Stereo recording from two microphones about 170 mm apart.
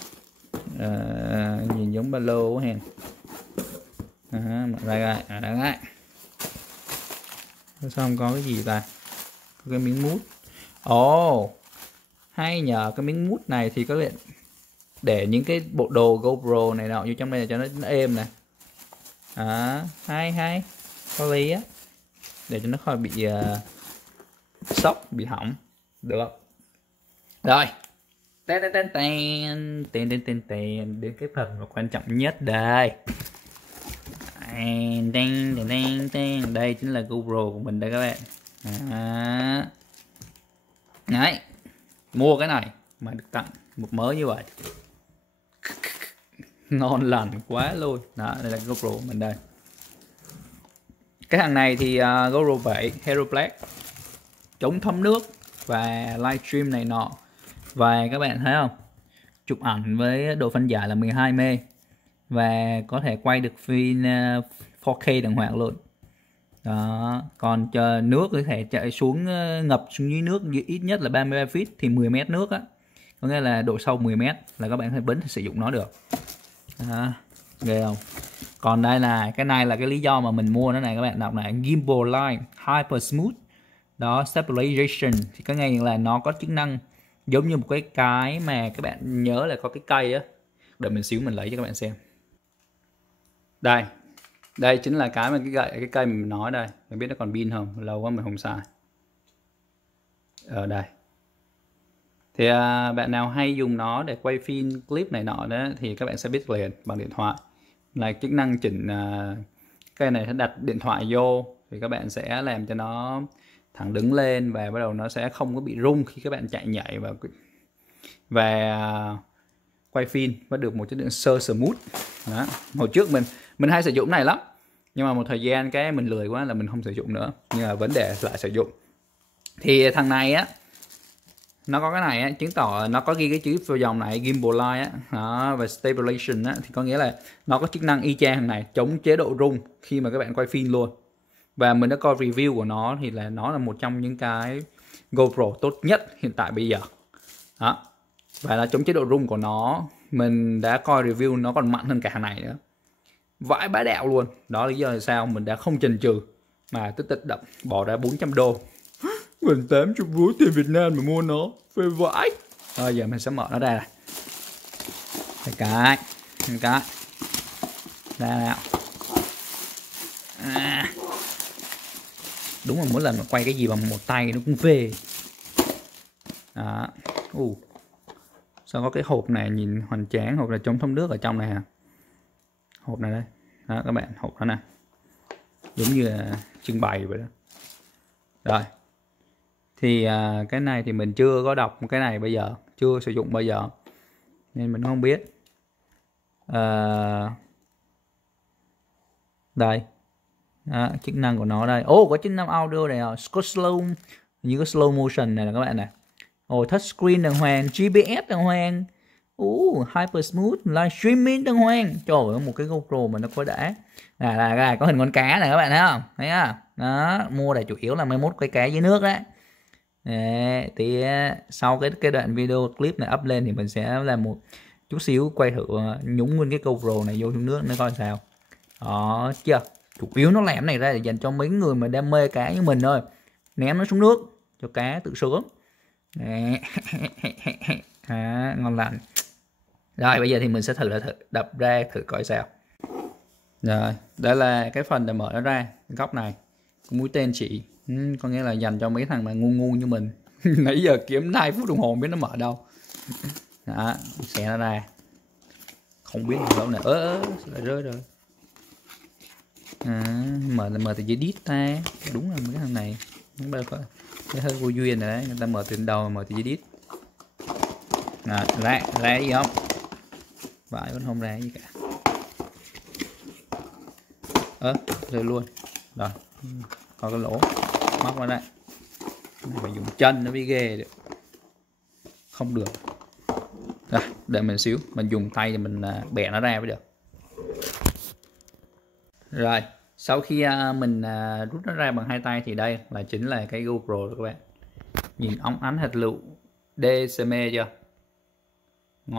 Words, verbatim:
À, nhìn giống ba lô quá hen. À, mở ra lại, à, ra lại. Sao không có cái gì ta? Có cái miếng mút. Ồ, oh, hay nhờ, cái miếng mút này thì có lẽ để những cái bộ đồ GoPro này nọ vô trong đây cho nó, nó êm nè. À, hay hay, có lý á, để cho nó khỏi bị uh, sốc, bị hỏng được. Rồi, tên tên tên tên tên tên tên tên đến cái phần mà quan trọng nhất đây. Tên tên tên tên đây chính là GoPro của mình đây các bạn. À, đấy, mua cái này mà được tặng một mớ như vậy, ngon lành quá luôn. Đó, đây là GoPro của mình đây. Cái hàng này thì uh, GoPro bảy Hero Black, chống thấm nước và livestream này nọ. Và các bạn thấy không, chụp ảnh với độ phân giải là mười hai mê và có thể quay được phim uh, four K đàng hoàng luôn. Đó, còn chờ nước có thể chạy xuống uh, ngập xuống dưới nước ít nhất là ba mươi ba feet thì mười mét nước á, có nghĩa là độ sâu mười mét là các bạn vẫn sử dụng nó được. Đó, ghê không? Còn đây là cái này là cái lý do mà mình mua nó này, các bạn đọc này, Gimbal Line Hyper Smooth đó Stabilization, thì có nghĩa là nó có chức năng giống như một cái cái mà các bạn nhớ là có cái cây á, đợi mình xíu mình lấy cho các bạn xem. Đây, đây chính là cái mà cái gậy cái cây mình nói đây, mình biết nó còn pin không, lâu quá mình không xài. Ở đây thì à, bạn nào hay dùng nó để quay phim clip này nọ đó thì các bạn sẽ biết liền bằng điện thoại. Là chức năng chỉnh uh, cây này sẽ đặt điện thoại vô thì các bạn sẽ làm cho nó thẳng đứng lên và bắt đầu nó sẽ không có bị rung khi các bạn chạy nhảy và và uh, quay phim và được một chất lượng sơ smooth. Đó, hồi trước mình mình hay sử dụng này lắm, nhưng mà một thời gian cái mình lười quá là mình không sử dụng nữa, nhưng mà vấn đề lại sử dụng. Thì thằng này á, nó có cái này á, chứng tỏ nó có ghi cái chữ vào dòng này Gimbal Line á, đó, và Stabilization á, thì có nghĩa là nó có chức năng y chang thằng này, chống chế độ rung khi mà các bạn quay phim luôn. Và mình đã coi review của nó thì là nó là một trong những cái GoPro tốt nhất hiện tại bây giờ. Đó, và là chống chế độ rung của nó, mình đã coi review nó còn mạnh hơn cả thằng này nữa, vãi bá đạo luôn. Đó là lý do là sao mình đã không chần chừ mà tức tự động bỏ ra bốn trăm đô, gần tám trăm rưỡi tiền Việt Nam mà mua nó, phê vãi. Rồi giờ mình sẽ mở nó ra này, cái cái cái ra nào. À, đúng là mỗi lần mà quay cái gì bằng một tay nó cũng phê. Đó, uh. sao có cái hộp này nhìn hoành tráng, hộp là chống thấm nước ở trong này hả? Hộp này đây, đó các bạn, hộp đó nè, giống như là trưng bày vậy đó. Rồi, thì à, cái này thì mình chưa có đọc cái này bây giờ, chưa sử dụng bây giờ nên mình không biết. À, đây, à, chức năng của nó đây. Ồ, oh, có chức năng audio này, có slow, như có slow motion này là các bạn này. Ồ, oh, touch screen đàng hoàng, giê pê ét đàng hoàng. Ồ, uh, hyper smooth, live streaming đàng hoàng. Trời ơi, một cái GoPro mà nó có đã. Là, là, là có hình con cá này các bạn thấy không? Thấy không? Đó, mua để chủ yếu là mai mốt cái cá dưới nước đấy. Đấy, thì sau cái cái đoạn video clip này up lên thì mình sẽ làm một chút xíu quay thử nhúng nguyên cái GoPro này vô trong nước nó coi sao. Đó chưa, chủ yếu nó làm này ra để dành cho mấy người mà đam mê cá như mình thôi, ném nó xuống nước cho cá tự sướng. À, ngon lành. Rồi bây giờ thì mình sẽ thử là thử đập ra thử coi sao. Rồi đây là cái phần để mở nó ra, góc này có mũi tên chỉ, ừ, có nghĩa là dành cho mấy thằng mà ngu ngu như mình. Nãy giờ kiếm hai phút đồng hồ biết nó mở đâu. Đó, xẻ nó ra, không biết đâu này, ớ lại rơi rồi. À, mở là mở từ dưới đít ta, đúng là mấy cái thằng này nó cái hơi vô duyên rồi đấy, người ta mở từ đầu mở từ dưới đít. À, ra ra gì không? Vãi vẫn không ra gì cả. Ơ, à, rơi luôn. Rồi, có cái lỗ móc vào đây, phải dùng chân nó mới ghê được, không được. Rồi, đợi mình xíu, mình dùng tay thì mình bẻ nó ra mới được. Rồi, sau khi mình rút nó ra bằng hai tay thì đây là chính là cái GoPro rồi các bạn. Nhìn óng ánh hệt lựu, đê xê mê chưa? Ngon.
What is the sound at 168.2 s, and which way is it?
Crumpling, 5° right (ahead or behind).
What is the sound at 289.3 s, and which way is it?
Speech, 10° left (ahead or behind).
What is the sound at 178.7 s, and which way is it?
Speech, centre (ahead or behind).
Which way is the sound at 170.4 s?
5° right (ahead or behind).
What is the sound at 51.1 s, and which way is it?
Speech, 5° left (ahead or behind).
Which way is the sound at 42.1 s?
Centre (ahead or behind).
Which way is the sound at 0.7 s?
10° right (ahead or behind).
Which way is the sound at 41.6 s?
Centre (ahead or behind).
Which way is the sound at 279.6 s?
Centre (ahead or behind).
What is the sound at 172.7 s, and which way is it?
Speech, centre (ahead or behind).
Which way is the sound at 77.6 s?
5° right (ahead or behind).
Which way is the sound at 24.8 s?
Centre (ahead or behind).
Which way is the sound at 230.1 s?
5° left (ahead or behind).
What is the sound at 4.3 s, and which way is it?
Speech, 10° right (ahead or behind).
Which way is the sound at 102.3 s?
Centre (ahead or behind).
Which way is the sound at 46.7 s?
Centre (ahead or behind).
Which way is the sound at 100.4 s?
5° right (ahead or behind).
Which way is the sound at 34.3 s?
Centre (ahead or behind).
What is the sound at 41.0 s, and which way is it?
Speech, centre (ahead or behind).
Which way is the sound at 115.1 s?
Centre (ahead or behind).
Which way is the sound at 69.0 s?
5° right (ahead or behind).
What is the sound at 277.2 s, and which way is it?
Speech, 15° left (ahead or behind).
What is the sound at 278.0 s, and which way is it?
Speech, centre (ahead or behind).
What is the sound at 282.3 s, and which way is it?
Speech, centre (ahead or behind).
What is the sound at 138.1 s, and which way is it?
Speech, centre (ahead or behind).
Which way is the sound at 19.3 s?
5° right (ahead or behind).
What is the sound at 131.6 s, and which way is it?
Speech, centre (ahead or behind).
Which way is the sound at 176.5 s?
Centre (ahead or behind).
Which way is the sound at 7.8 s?
Centre (ahead or behind).